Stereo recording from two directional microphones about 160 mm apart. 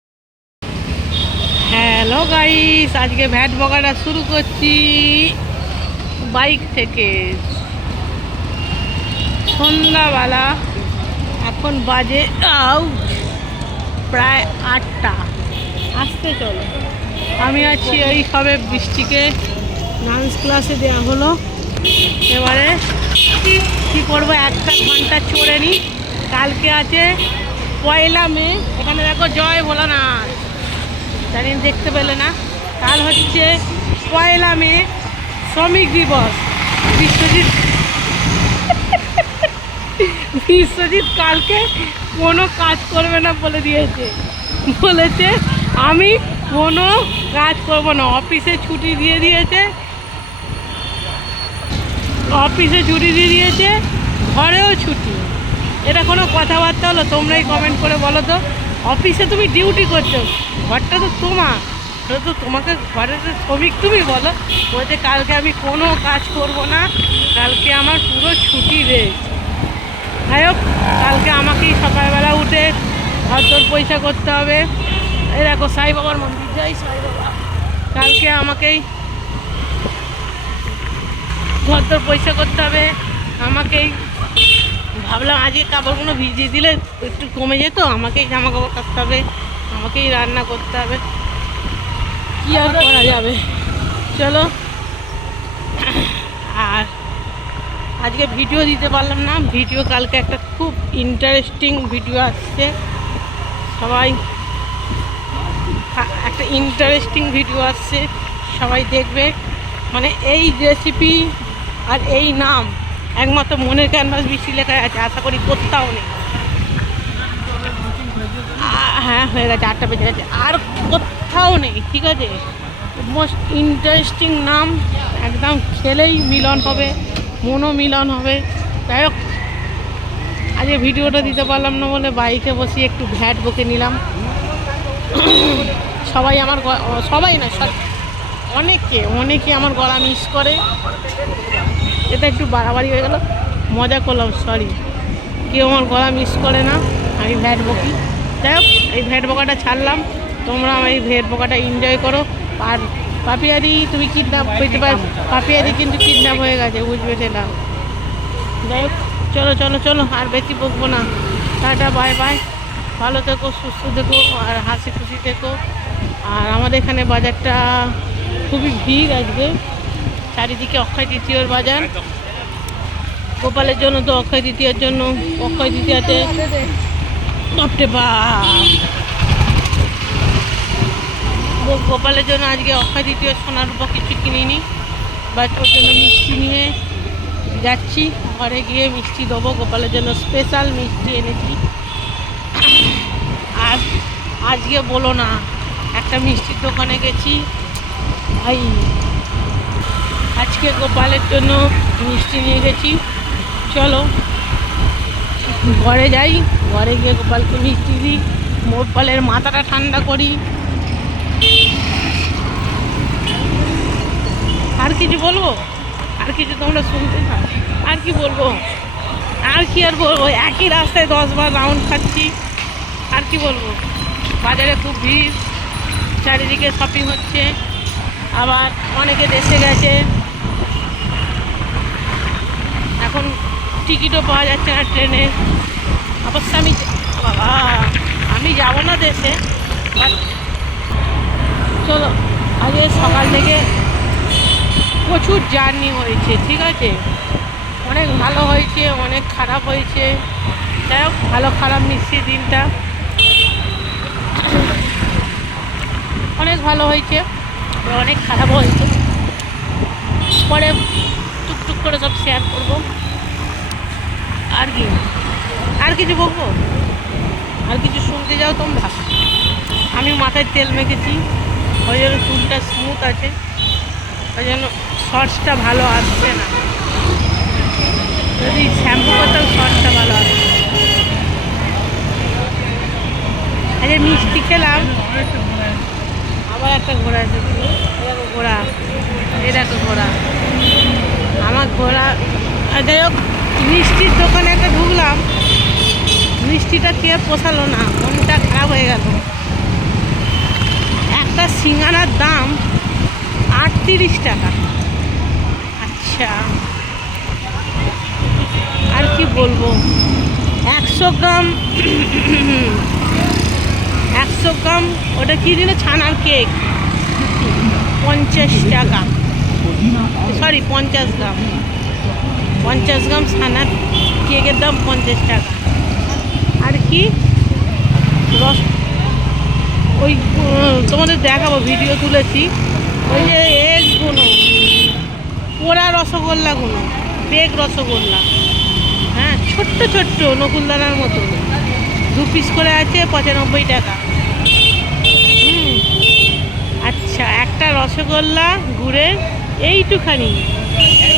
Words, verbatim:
Hello guys, আজকে VAT বগাটা শুরু করছি বাইক থেকে। সন্ধ্যাবেলা এখন বাজে আউট প্রায় আটটা। আসতে চলো, আমি আছি এই সবে বৃষ্টিকে ডান্স ক্লাসে দেওয়া হলো। এবারে কী করবো, একটা ঘন্টা চড়ে নিই। কালকে আছে পয়লা মে। এখানে দেখো জয় ভোলানাথ, জানি দেখতে পেলে না। কাল হচ্ছে পয়লা মে, শ্রমিক দিবস। বিশ্বজিৎ বিশ্বজিৎ কালকে কোনো কাজ করবে না বলে দিয়েছে। বলেছে আমি কোনো কাজ করব না, অফিসে ছুটি দিয়ে দিয়েছে অফিসে ছুটি দিয়ে দিয়েছে ঘরেও ছুটি। এটা কোনো কথাবার্তা হলো? তোমরাই কমেন্ট করে বলো তো। অফিসে তুমি ডিউটি করছো, ঘরটা তো তোমার, তো তোমাকে ঘরের শ্রমিক তুমি বলো। বলতে কালকে আমি কোনো কাজ করব না, কালকে আমার পুরো ছুটি রেস্ট। যাই হোক, কালকে আমাকেই সকালবেলা উঠে ঘর পয়সা করতে হবে। এই দেখো সাই বাবার মন্দির, যাই সাই বাবা। কালকে আমাকেই ঘর তোর পয়সা করতে হবে। আমাকেই ভাবলাম আজকে কাপড়গুলো ভিজিয়ে দিলে একটু কমে যেত। আমাকেই জামা কাপড় কাচতে হবে, আমাকেই রান্না করতে হবে, কী আর করা যাবে। চলো, আর আজকে ভিডিও দিতে পারলাম না। ভিডিও কালকে একটা খুব ইন্টারেস্টিং ভিডিও আসছে, সবাই একটা ইন্টারেস্টিং ভিডিও আসছে, সবাই দেখবে। মানে এই রেসিপি আর এই নাম একমাত্র মনের ক্যানভাস বৃষ্টি লেখায় আছে, আশা করি কোথাও নেই। হ্যাঁ হয়ে গেছে, আটটা বেজে গেছে, আর কোথাও নেই। ঠিক আছে, মোস্ট ইন্টারেস্টিং নাম, একদম খেলেই মিলন হবে, মনও মিলন হবে। যাই হোক, আজকে ভিডিওটা দিতে পারলাম না বলে বাইকে বসে একটু ভ্যাট বকে নিলাম। সবাই আমার সবাই না অনেকে অনেকে আমার গলা মিস করে। এটা একটু বাড়াবাড়ি হয়ে গেল, মজা করলাম, সরি। কেউ আমার গলা মিস করে না, আমি ভ্যাট বকি। যাই হোক, এই ভ্যাট বকাটা ছাড়লাম, তোমরা আমার এই ভ্যাট বকাটা এনজয় করো। আর পাপিয়াদি তুমি কিডন্যাপ হইতে পার, পাপিয়াদি কিন্তু কিডন্যাপ হয়ে গেছে, বুঝবে সেটা। যাই হোক, চলো চলো চলো, আর বেশি বকবো না। টাটা, বাই বাই, ভালো থেকো, সুস্থ থেকো, আর হাসি খুশি থেকো। আর আমাদের এখানে বাজারটা খুবই ভিড় আজকে, চারিদিকে অক্ষয় তৃতীয়র বাজার। গোপালের জন্য তো অক্ষয় তৃতীয়ার জন্য অক্ষয় তৃতীয়াতে বাপরে বাপ, গোপালের জন্য আজকে অক্ষয় তৃতীয় সোনার উপর কিছু কিনিনি, বাট ওর জন্য মিষ্টি নিয়ে যাচ্ছি। ঘরে গিয়ে মিষ্টি দেবো, গোপালের জন্য স্পেশাল মিষ্টি এনেছি। আর আজকে বলো না, একটা মিষ্টির দোকানে গেছি ভাই, আজকে গোপালের জন্য মিষ্টি নিয়ে গেছি। চলো ঘরে যাই, ঘরে গিয়ে গোপালকে মিষ্টি দিই, গোপালের মাথাটা ঠান্ডা করি। আর কিছু বলবো? আর কিছু তোমরা শুনতে চাও? আর কি বলবো? আর কি আর বলবো? একই রাস্তায় দশবার রাউন্ড খাচ্ছি, আর কি বলবো? বাজারে খুব ভিড়, চারিদিকে শপিং হচ্ছে, আবার অনেকে দেশে গেছে, এখন টিকিটও পাওয়া যাচ্ছে না ট্রেনে। অবশ্য আমি বাবা আমি যাবো না দেশে, বাট চলো আগে সকাল থেকে প্রচুর জার্নি হয়েছে, ঠিক আছে, অনেক ভালো হয়েছে, অনেক খারাপ হয়েছে। যাই হোক, ভালো খারাপ মিশিয়ে দিনটা অনেক ভালো হয়েছে, অনেক খারাপ হয়েছে, পরে টুকটুক করে সব শেয়ার করবো। আর কি আর কিছু বলবো? আর কিছু শুনতে যাও তোমরা? আমি মাথায় তেল মেখেছি, ওই জন্য চুলটা স্মুথ আছে, ওই জন্য শর্টসটা ভালো আসছে না। যদি শ্যাম্পু করতাম শর্টসটা ভালো আসছে। আচ্ছা মিষ্টি খেলাম, আবার একটা ঘোড়া এসেছে, এরকম ঘোড়া, এরকম ঘোড়া, আমার ঘোড়া। যাই হোক, মিষ্টির দোকানে একটা ঢুকলাম, মিষ্টিটা খেয়ে পোষালো না, মনটা খারাপ হয়ে গেল। একটা সিঙ্গারার দাম আটত্রিশ টাকা। আচ্ছা আর কি বলবো, একশো গ্রাম একশো গ্রাম ওটা কি দিল, ছানার কেক, পঞ্চাশ টাকা, সরি পঞ্চাশ গ্রাম পঞ্চাশ গ্রাম ছানার কেকের দাম পঞ্চাশ টাকা। আর কি রস, ওই তোমাদের দেখাবো, ভিডিও তুলেছি, ওই যে এগুলো পোড়া রসগোল্লাগুলো, বেগ রসগোল্লা, হ্যাঁ ছোট্ট ছোট্ট নকুলদানার মতো, দু পিস করে আছে, পঁচানব্বই টাকা। হুম আচ্ছা, একটা রসগোল্লা গুড়ের এইটুখানি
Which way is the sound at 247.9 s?
20° left (ahead or behind).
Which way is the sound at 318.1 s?
15° left (ahead or behind).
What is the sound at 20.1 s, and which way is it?
Speech, 50° left (ahead or behind).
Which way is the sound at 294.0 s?
15° left (ahead or behind).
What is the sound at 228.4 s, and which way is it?
Speech, 25° left (ahead or behind).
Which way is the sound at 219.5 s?
10° left (ahead or behind).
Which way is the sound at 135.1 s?
20° left (ahead or behind).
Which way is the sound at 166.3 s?
20° left (ahead or behind).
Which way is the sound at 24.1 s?
15° left (ahead or behind).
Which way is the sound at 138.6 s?
20° left (ahead or behind).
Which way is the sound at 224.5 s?
15° left (ahead or behind).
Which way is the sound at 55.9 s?
15° left (ahead or behind).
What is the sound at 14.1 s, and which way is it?
Speech, 25° left (ahead or behind).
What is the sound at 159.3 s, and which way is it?
Speech, 15° left (ahead or behind).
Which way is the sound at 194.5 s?
15° left (ahead or behind).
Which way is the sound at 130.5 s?
15° left (ahead or behind).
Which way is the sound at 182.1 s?
10° left (ahead or behind).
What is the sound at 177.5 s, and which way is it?
Speech, 20° left (ahead or behind).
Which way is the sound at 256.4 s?
20° left (ahead or behind).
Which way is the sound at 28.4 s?
25° left (ahead or behind).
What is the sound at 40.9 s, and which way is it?
Speech, 15° left (ahead or behind).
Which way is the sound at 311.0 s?
20° left (ahead or behind).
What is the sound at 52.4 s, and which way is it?
Speech, 10° left (ahead or behind).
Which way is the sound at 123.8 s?
20° left (ahead or behind).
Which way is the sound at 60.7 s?
15° left (ahead or behind).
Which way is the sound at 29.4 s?
5° right (ahead or behind).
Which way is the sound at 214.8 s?
15° left (ahead or behind).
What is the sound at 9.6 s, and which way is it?
Speech, 10° left (ahead or behind).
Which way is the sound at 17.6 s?
20° left (ahead or behind).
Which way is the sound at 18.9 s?
30° left (ahead or behind).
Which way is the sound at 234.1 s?
15° left (ahead or behind).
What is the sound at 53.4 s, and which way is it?
Speech, 15° left (ahead or behind).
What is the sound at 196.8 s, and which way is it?
Speech, 15° left (ahead or behind).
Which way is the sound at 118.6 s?
20° left (ahead or behind).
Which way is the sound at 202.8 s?
30° left (ahead or behind).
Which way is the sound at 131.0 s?
15° left (ahead or behind).